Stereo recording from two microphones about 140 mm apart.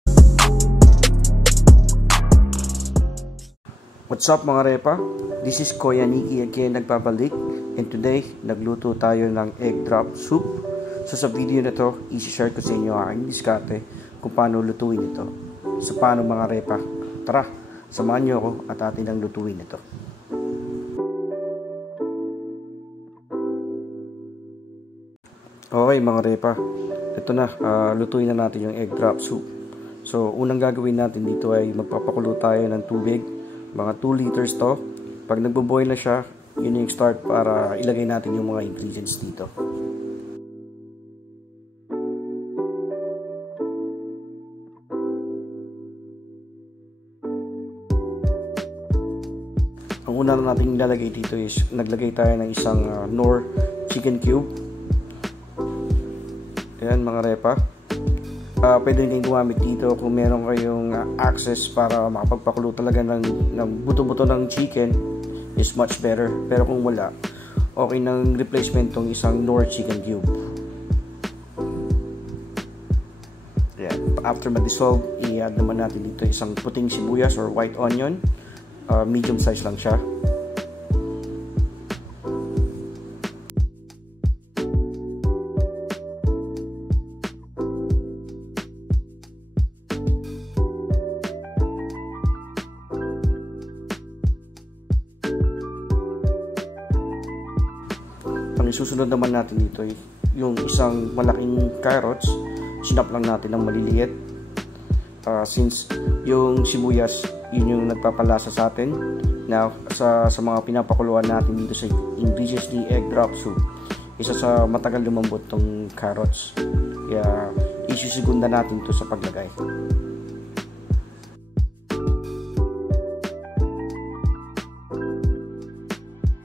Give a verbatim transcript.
What's up mga repa? This is Kuya Nicky again nagbabalik, and today nagluto tayo ng egg drop soup. So sa video na to, i-share ko sa inyo ang diskarte kung paano lutuin ito. So paano mga repa? Tara, samahan nyo ako at atin ang lutuin ito. Okay mga repa, ito na, uh, lutuin na natin yung egg drop soup. So unang gagawin natin dito ay magpapakulo tayo ng tubig. Mga two liters to. Pag nagbo-boil na siya, yun yung start para ilagay natin yung mga ingredients dito. Ang una na natin ilalagay dito is naglagay tayo ng isang uh, Knorr chicken cube. Ayan mga repa. Uh, pwede rin gumamit dito kung meron kayong uh, access para makapagpakulo talaga ng, ng buto-buto ng chicken is much better. Pero kung wala, okay ng replacement tong isang Knorr chicken cube. Yeah. After ma-dissolve, i-add naman natin dito isang puting sibuyas or white onion. Uh, medium size lang siya. Susunod naman natin dito yung isang malaking carrots, sinap lang natin ng maliliit uh, since yung sibuyas yun yung nagpapalasa sa atin. Now sa, sa mga pinapakuluan natin dito sa ingredients ni egg drop soup, isa sa matagal lumambot tong carrots, kaya isusegunda natin to sa paglagay.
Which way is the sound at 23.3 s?
Centre (ahead or behind).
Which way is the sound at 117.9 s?
10° left (ahead or behind).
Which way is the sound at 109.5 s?
10° left (ahead or behind).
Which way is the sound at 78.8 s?
20° left (ahead or behind).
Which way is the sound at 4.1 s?
20° left (ahead or behind).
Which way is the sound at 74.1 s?
15° left (ahead or behind).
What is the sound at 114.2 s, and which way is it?
Speech, 10° left (ahead or behind).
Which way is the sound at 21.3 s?
10° right (ahead or behind).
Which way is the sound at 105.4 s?
15° left (ahead or behind).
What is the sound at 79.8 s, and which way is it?
Music, centre (ahead or behind).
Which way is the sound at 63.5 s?
15° left (ahead or behind).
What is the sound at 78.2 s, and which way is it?
Speech, centre (ahead or behind).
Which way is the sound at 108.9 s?
Centre (ahead or behind).